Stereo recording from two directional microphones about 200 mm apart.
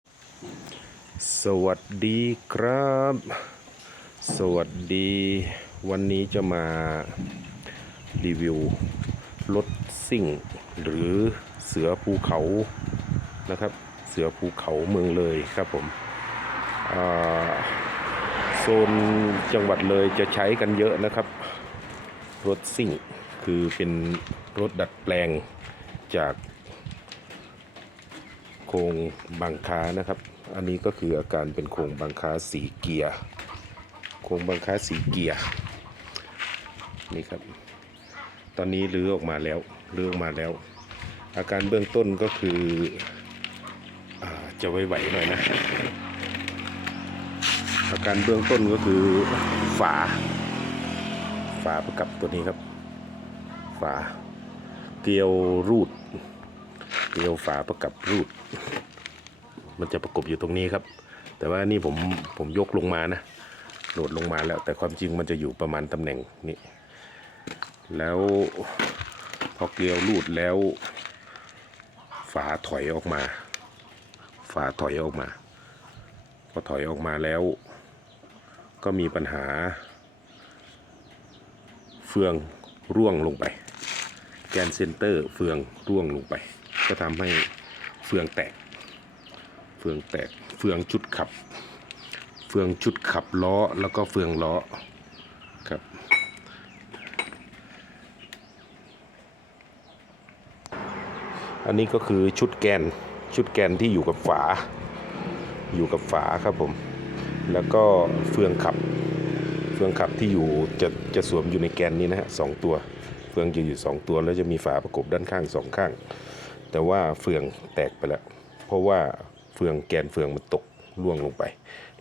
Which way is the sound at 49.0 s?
10° right (ahead or behind).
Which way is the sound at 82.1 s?
10° right (ahead or behind).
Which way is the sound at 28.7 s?
10° right (ahead or behind).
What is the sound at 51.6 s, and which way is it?
Speech, 10° right (ahead or behind).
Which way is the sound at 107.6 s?
Centre (ahead or behind).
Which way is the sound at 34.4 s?
15° right (ahead or behind).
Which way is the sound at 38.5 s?
10° right (ahead or behind).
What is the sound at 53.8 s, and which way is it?
Speech, 10° right (ahead or behind).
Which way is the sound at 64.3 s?
10° right (ahead or behind).